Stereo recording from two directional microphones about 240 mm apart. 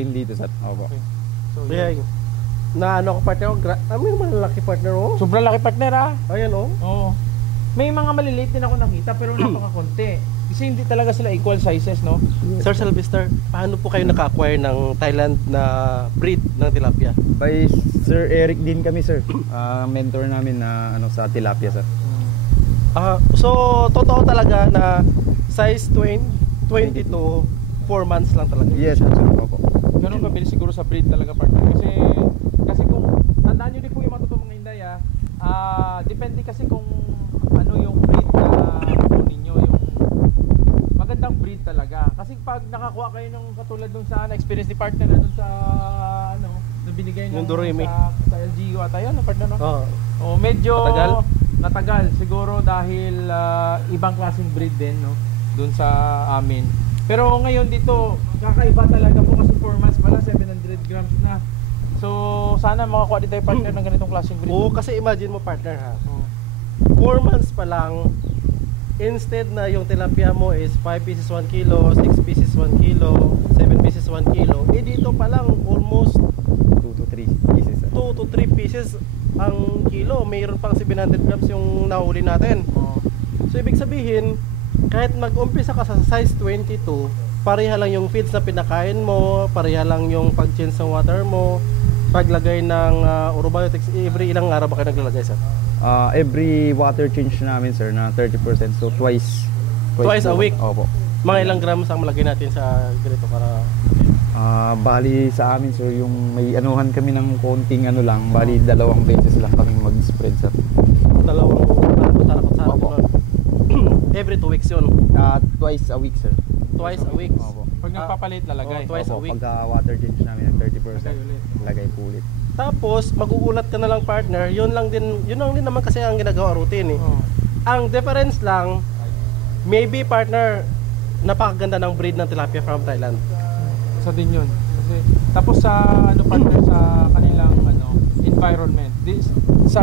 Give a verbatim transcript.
dito sa opo. Okay. So, yeah, yeah. Na ano ko partner, ah, may malaki partner oh. Sobrang laki partner ah. Ayan oh. Oo. May mga maliliit din ako nakita pero napakakonti. Kasi hindi talaga sila equal sizes, no? Yes. Sir Sylvester, paano po kayo naka-acquire ng Thailand na breed ng tilapia? By Sir Eric din kami, sir. Uh, mentor namin na ano sa tilapia, sir. Ah, uh, so totoo talaga na size twenty, twenty to four months lang talaga. Yes, sir. Opo. Ganun kabilis siguro sa breed talaga partner. Kasi kasi kung tandaan niyo din po yung matutong mga Inday ah, uh, depende kasi kung ano yung breed na uh, ninyo, yung magandang breed talaga. Kasi pag nakakuha kayo ng katulad dun sa na-experience ni partner na dun sa ano, na binigay ng sa, sa L G U at ayun, na partner no? Oh. Oh, medyo natagal, natagal siguro dahil uh, ibang klaseng breed din no dun sa amin. Pero ngayon dito, kakaiba talaga po kasi four months pala, seven hundred grams na. So, sana makakuha din tayo partner ng ganitong klaseng breed. Oo, kasi imagine mo partner ha. Oh. four months pa lang, instead na yung tilapia mo is five pieces one kilo, six pieces one kilo, seven pieces one kilo, eh dito pa lang almost two to three pieces. two to three pieces ang kilo. Mayroon pang seven hundred grams yung nahuli natin. Oh. So, ibig sabihin, kahit mag-umpisa ka sa size twenty-two, pareha lang yung feeds na pinakain mo, pareha lang yung pag-change ng water mo, paglagay ng uh, Orobiotics, every ilang araw ba kayo naglalagay, sir? Uh, every water change namin, sir, na thirty percent, so twice twice, twice a week? Opo. Mga ilang grams ang malagay natin sa ganito para uh, bali sa amin, sir, yung may anuhan kami ng konting ano lang, bali dalawang beses lang kami mag-spread, sir. Dalawang tarakot-tarakot sa every two weeks yun? Uh, twice a week, sir. Twice a week? Opo. Pag nagpapalit lalagay? Oh, twice Opo, a week? Pagka water change namin ng thirty percent, lagay po ulit. Tapos, magugulat ka na lang partner, yun lang din, yun lang din naman kasi ang ginagawa routine eh. Oh. Ang difference lang, maybe partner, napakaganda ng breed ng tilapia from Thailand. Isa din yun. Kasi, tapos sa ano partner, sa kanilang ano, environment. This, sa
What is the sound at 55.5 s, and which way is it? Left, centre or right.
Speech, left.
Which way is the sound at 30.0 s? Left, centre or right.
Left.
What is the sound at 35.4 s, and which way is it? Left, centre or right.
Speech, left.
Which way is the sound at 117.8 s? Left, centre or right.
Left.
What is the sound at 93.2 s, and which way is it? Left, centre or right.
Insect, centre.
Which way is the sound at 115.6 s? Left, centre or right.
Centre.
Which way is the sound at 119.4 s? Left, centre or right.
Left.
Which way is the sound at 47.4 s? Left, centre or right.
Centre.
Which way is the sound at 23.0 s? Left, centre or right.
Centre.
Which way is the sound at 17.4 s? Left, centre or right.
Left.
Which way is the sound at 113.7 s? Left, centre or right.
Centre.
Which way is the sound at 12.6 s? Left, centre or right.
Centre.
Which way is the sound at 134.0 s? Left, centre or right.
Left.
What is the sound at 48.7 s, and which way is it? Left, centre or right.
Speech, left.